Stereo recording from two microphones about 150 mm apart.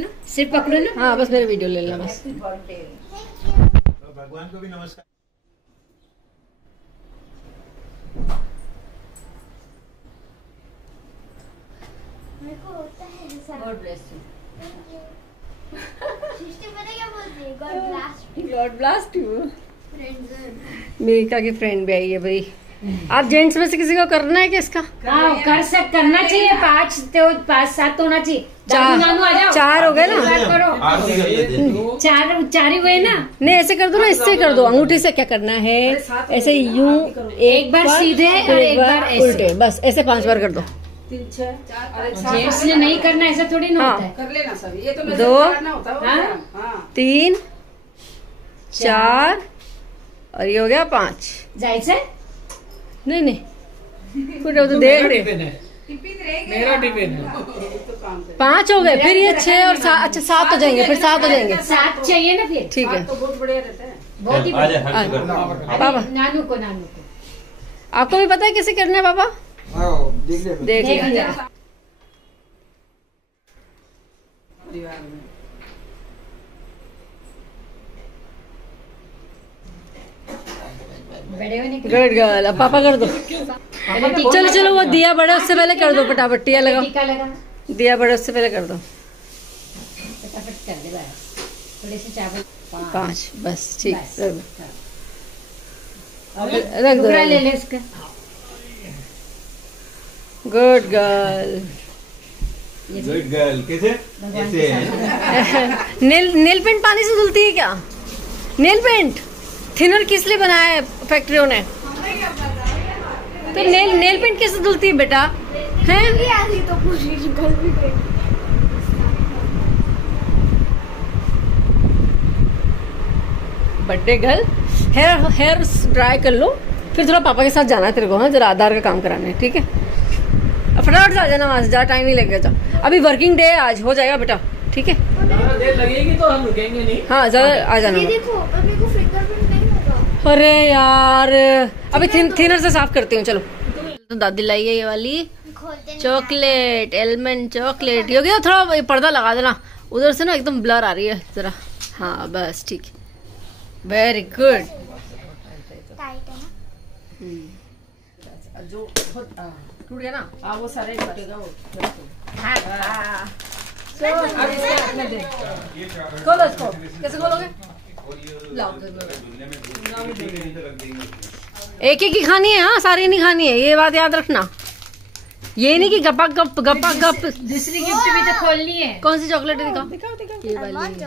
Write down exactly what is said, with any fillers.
सिर्फ पकड़ो ना। हाँ बस मेरे वीडियो ले लेना बस। भगवान को भी नमस्कार। मेरे को होता है ऐसा। God bless you. सिस्टर पता क्या बोलती है? God blast you. God blast you. Friends मेरिका की फ्रेंड भी आई है भाई। आप जेंट्स में से किसी को करना है क्या इसका? हाँ कर सक करना चाहिए। पाँच तो पाँच सात होना चाहिए। चार चार हो गए ना? चार चार ही हुए ना? नहीं ऐसे कर दो ना, इससे कर दो। अंगूठी से क्या करना है? ऐसे यूं एक बार सीधे और एक बार उल्टे, बस ऐसे पांच बार कर दो। जेंट्स ने नहीं करना ऐसा थोड़ी ना होता है। कर लेना सभी। ये तो दो तीन चार और ये हो गया पाँच। जायचं नहीं नहीं कुछ तो देख रहे मेरा टिफिन है। पाँच हो गए, फिर ये छह और सात। अच्छा सात हो जाएंगे, फिर सात हो जाएंगे। सात चाहिए ना फिर? ठीक है। तो बहुत बढ़िया रहता है। बहुत ही पापा नानू को नानू को आपको भी पता है कैसे करना है पापा? देख लीजिए। Good girl. अब पापा कर दो। चलो चलो वो दिया बड़ा उससे पहले कर दो फटाफट। टिया लगा दिया बड़ा उससे पहले कर दो फटाफट कर दे। थोड़े से चावल पाँच बस ठीक रख दो। ले ले इसका। Good girl good girl. कैसे ऐसे नेल नेल पेंट पानी से धुलती है क्या? नेल पेंट थिनर किस लिए बनाया है फैक्ट्रियों ने? तो नेल नेल पेंट कैसे धुलती है बेटा? हैं? तो birthday girl hair hair dry कर लो, फिर थोड़ा पापा के साथ जाना है तेरे को। हाँ जरा आधार का काम कराना है, ठीक है? फटाफट से आ जाना वहां से, जा टाइम ही लगेगा। जा अभी वर्किंग डे है आज, हो जाएगा बेटा, ठीक है? देर लगेगी तो हम रुकेंगे नहीं। हाँ जरा आ जाना। अरे यार अभी थिन, थिनर से साफ करती हूँ। चलो तो दादी लाई है ये वाली चॉकलेट, एलमंड चॉकलेट। ये गया थोड़ा पर्दा लगा देना, उधर से ना एकदम ब्लर आ रही है जरा। हाँ बस ठीक है, वेरी गुड। जो टूट गया ना आ, वो सारे टूटेगा वो। खोलो इसको। कैसे खोलोगे? एक एक ही खानी है। हाँ सारी नहीं खानी है, ये बात याद रखना। ये नहीं कि गप्पा गप गप्पा गप। दूसरी गिफ्ट भी तो खोलनी है। कौन सी चॉकलेट है? दिखाओ दिखाओ। ये वाली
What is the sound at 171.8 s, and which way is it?
A woman's voice, centre (ahead or behind).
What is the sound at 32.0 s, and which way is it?
A woman's voice, 75° right (ahead or behind).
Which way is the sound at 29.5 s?
15° left (ahead or behind).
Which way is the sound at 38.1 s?
60° right (ahead or behind).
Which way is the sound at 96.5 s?
30° left (ahead or behind).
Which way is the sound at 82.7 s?
35° left (ahead or behind).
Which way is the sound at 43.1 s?
90° right.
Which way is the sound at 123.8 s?
5° left (ahead or behind).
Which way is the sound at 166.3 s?
15° right (ahead or behind).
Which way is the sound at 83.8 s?
20° left (ahead or behind).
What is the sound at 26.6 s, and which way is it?
A woman's voice, 60° right (ahead or behind).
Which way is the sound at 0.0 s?
65° left (ahead or behind).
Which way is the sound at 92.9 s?
20° left (ahead or behind).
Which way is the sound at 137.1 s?
30° left (ahead or behind).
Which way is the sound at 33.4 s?
20° left (ahead or behind).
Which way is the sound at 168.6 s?
75° right (ahead or behind).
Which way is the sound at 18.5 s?
80° left.